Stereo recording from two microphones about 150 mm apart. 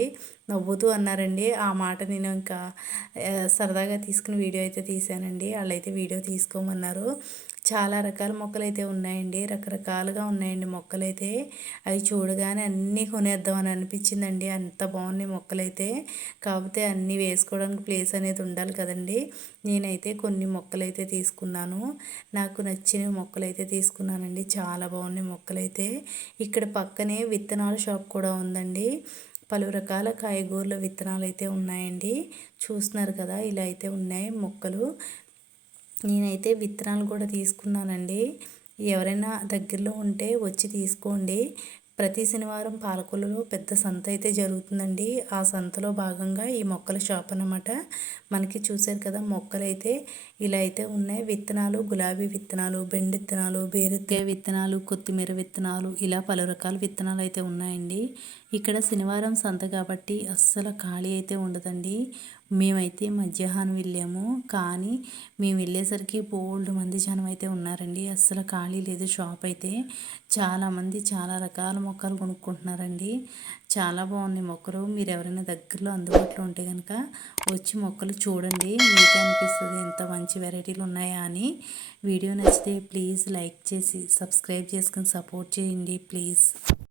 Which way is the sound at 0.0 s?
20° right (ahead or behind).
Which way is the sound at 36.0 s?
15° right (ahead or behind).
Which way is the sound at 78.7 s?
Centre (ahead or behind).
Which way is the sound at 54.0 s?
35° right (ahead or behind).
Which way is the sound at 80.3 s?
30° right (ahead or behind).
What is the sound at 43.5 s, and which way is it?
A woman's voice, 15° right (ahead or behind).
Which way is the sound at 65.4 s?
30° right (ahead or behind).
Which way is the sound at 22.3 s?
20° right (ahead or behind).